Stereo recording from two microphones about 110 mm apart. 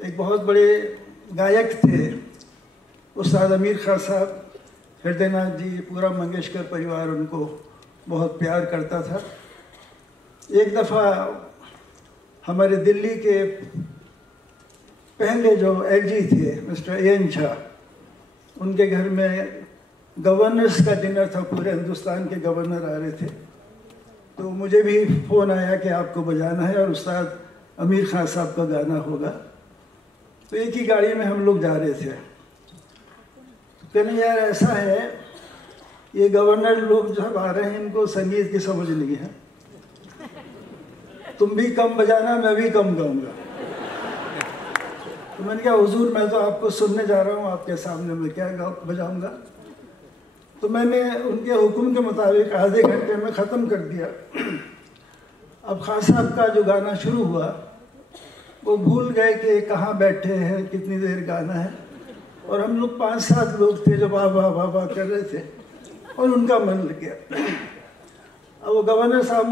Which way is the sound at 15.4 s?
25° left (ahead or behind).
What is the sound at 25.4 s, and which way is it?
A man's voice, 25° left (ahead or behind).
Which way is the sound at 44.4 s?
10° right (ahead or behind).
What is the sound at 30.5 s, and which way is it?
A man's voice, 30° left (ahead or behind).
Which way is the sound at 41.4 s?
30° left (ahead or behind).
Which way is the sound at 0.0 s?
30° left (ahead or behind).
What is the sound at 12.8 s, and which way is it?
A man's voice, 30° left (ahead or behind).